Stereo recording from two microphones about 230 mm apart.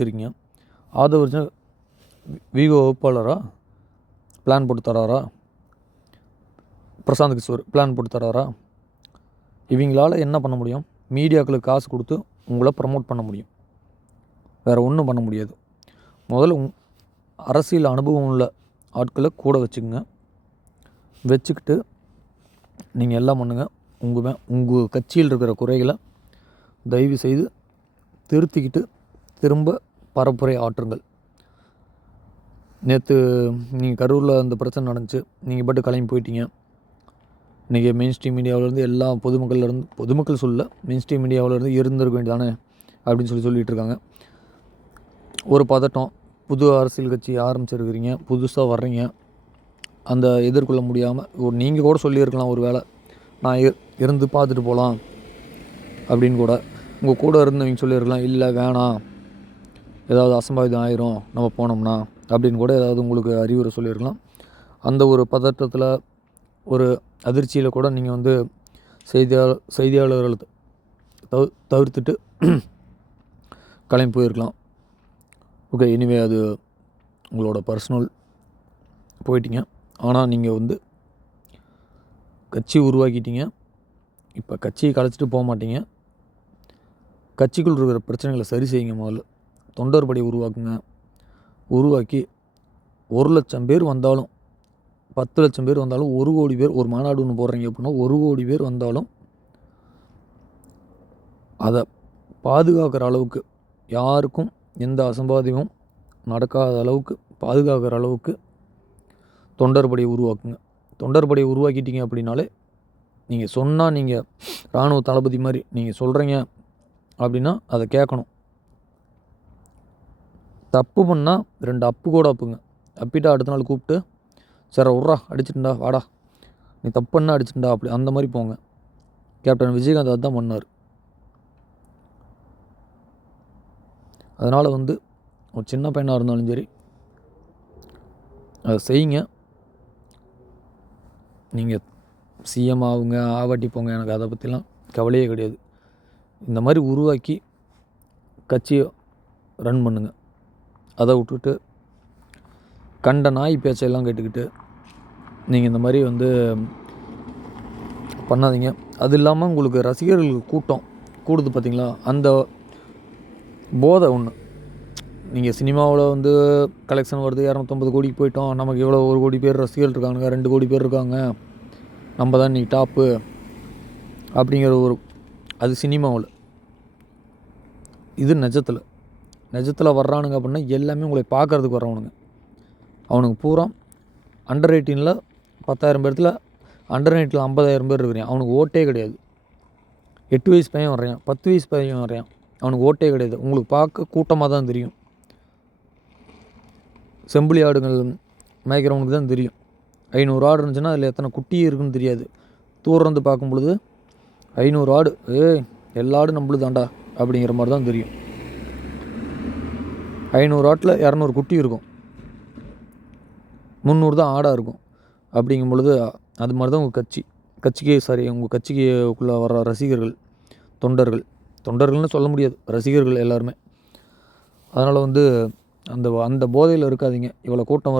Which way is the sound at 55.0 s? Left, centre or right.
Left.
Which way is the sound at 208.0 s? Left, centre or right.
Left.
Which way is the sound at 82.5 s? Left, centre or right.
Centre.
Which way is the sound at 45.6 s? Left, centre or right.
Centre.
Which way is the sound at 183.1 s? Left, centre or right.
Centre.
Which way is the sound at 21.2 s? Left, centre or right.
Centre.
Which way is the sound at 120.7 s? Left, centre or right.
Centre.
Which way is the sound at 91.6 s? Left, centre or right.
Centre.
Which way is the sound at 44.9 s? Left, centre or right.
Centre.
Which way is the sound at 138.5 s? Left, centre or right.
Centre.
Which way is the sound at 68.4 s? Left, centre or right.
Centre.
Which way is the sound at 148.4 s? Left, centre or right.
Centre.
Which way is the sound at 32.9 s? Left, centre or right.
Centre.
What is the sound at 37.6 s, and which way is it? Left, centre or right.
Speech, centre.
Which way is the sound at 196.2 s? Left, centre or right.
Left.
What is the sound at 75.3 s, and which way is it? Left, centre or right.
Speech, centre.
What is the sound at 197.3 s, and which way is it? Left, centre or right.
Speech, centre.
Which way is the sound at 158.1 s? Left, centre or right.
Centre.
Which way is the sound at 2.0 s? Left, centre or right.
Right.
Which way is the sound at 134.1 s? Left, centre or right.
Centre.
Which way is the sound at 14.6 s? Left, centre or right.
Centre.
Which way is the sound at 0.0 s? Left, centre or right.
Centre.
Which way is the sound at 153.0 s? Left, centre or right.
Centre.